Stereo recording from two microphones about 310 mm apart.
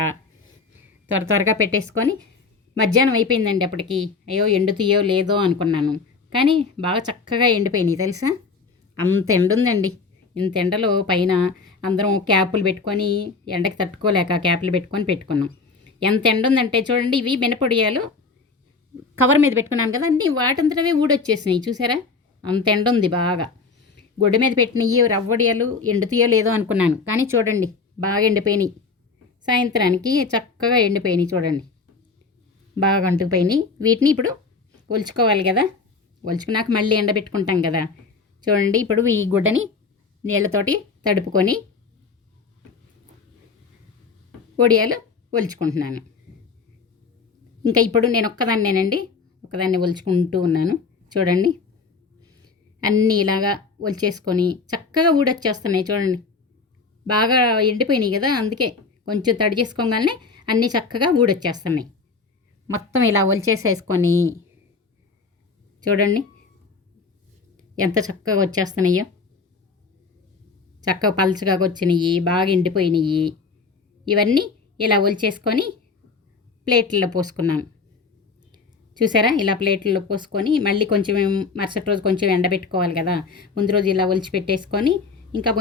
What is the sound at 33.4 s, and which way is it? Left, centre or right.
Speech, centre.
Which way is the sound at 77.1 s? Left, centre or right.
Right.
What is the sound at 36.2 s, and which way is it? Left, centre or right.
Speech, right.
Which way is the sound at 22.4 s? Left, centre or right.
Centre.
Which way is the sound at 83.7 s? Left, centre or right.
Right.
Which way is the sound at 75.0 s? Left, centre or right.
Centre.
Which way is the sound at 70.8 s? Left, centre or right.
Centre.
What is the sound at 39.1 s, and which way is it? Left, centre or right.
Speech, right.